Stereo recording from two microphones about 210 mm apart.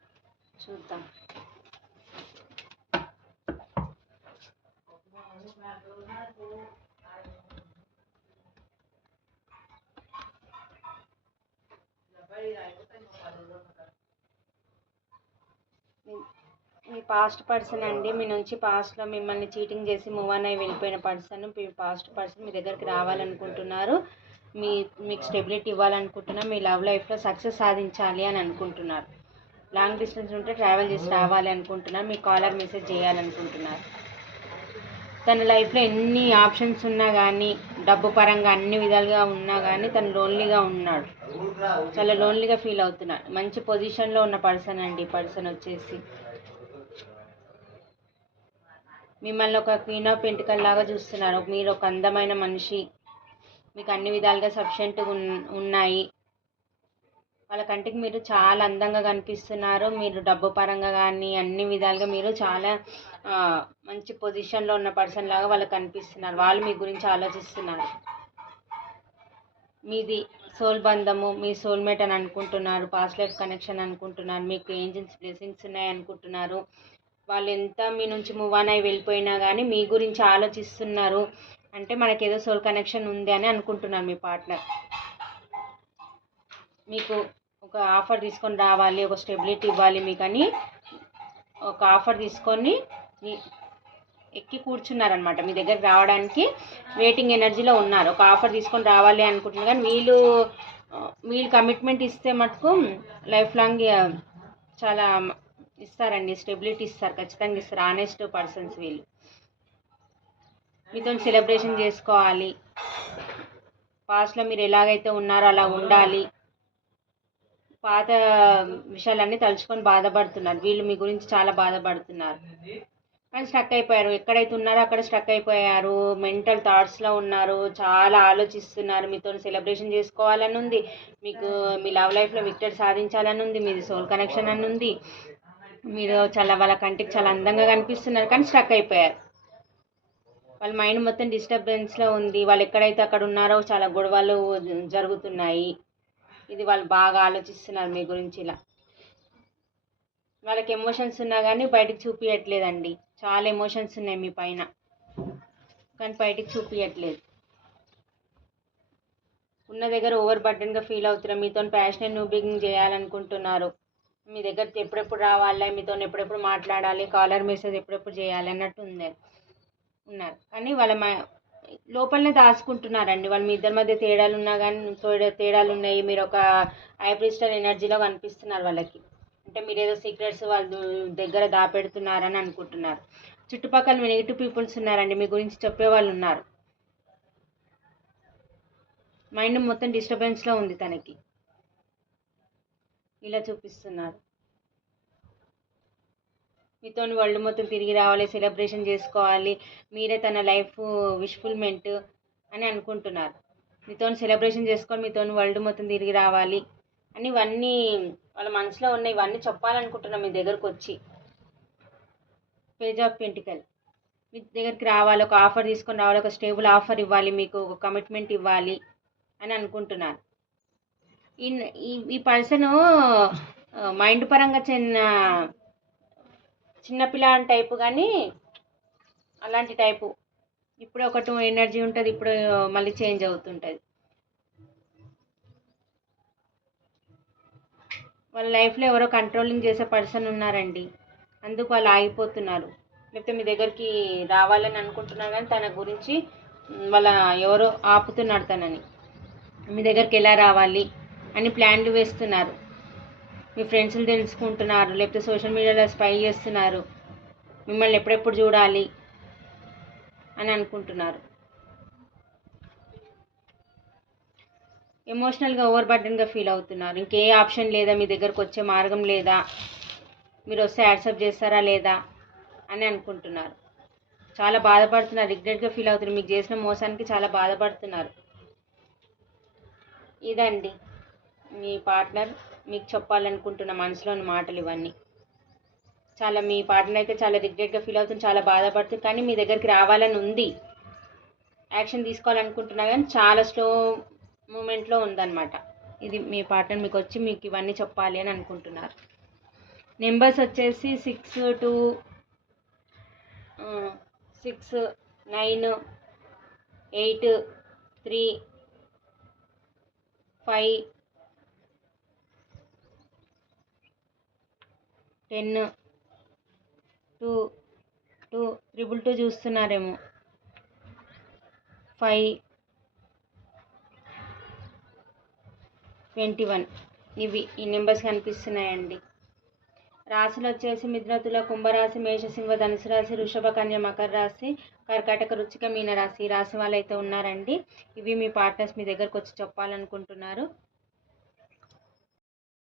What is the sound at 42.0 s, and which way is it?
Speech, 40° right (ahead or behind).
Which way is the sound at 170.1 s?
40° right (ahead or behind).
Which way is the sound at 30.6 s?
35° right (ahead or behind).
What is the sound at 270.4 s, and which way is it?
A woman's voice, 40° right (ahead or behind).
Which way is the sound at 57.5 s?
35° right (ahead or behind).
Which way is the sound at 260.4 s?
40° right (ahead or behind).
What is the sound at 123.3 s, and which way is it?
Speech, 40° right (ahead or behind).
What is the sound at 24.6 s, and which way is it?
Speech, 35° right (ahead or behind).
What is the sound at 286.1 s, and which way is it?
A woman's voice, 40° right (ahead or behind).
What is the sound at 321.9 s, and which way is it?
A woman's voice, 40° right (ahead or behind).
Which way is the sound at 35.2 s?
35° right (ahead or behind).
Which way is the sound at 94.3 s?
40° right (ahead or behind).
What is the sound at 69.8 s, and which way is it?
A woman's voice, 35° right (ahead or behind).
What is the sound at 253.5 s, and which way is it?
A woman's voice, 40° right (ahead or behind).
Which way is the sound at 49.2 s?
35° right (ahead or behind).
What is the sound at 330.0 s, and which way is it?
A woman's voice, 40° right (ahead or behind).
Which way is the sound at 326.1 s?
40° right (ahead or behind).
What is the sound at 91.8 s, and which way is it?
A woman's voice, 35° right (ahead or behind).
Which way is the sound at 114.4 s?
40° right (ahead or behind).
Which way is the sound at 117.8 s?
40° right (ahead or behind).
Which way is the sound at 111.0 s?
40° right (ahead or behind).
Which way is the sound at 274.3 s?
40° right (ahead or behind).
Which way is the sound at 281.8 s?
40° right (ahead or behind).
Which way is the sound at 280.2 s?
40° right (ahead or behind).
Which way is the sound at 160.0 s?
35° right (ahead or behind).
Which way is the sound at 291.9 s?
35° right (ahead or behind).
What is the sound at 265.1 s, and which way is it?
A woman's voice, 35° right (ahead or behind).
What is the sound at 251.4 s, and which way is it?
A woman's voice, 40° right (ahead or behind).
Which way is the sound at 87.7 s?
35° right (ahead or behind).